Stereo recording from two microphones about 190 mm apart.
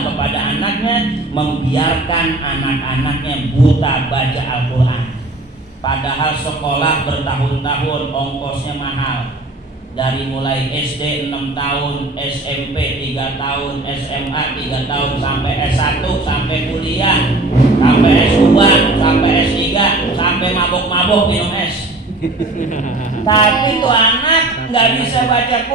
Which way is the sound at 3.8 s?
30° left (ahead or behind).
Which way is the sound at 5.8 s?
25° left (ahead or behind).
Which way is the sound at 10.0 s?
25° left (ahead or behind).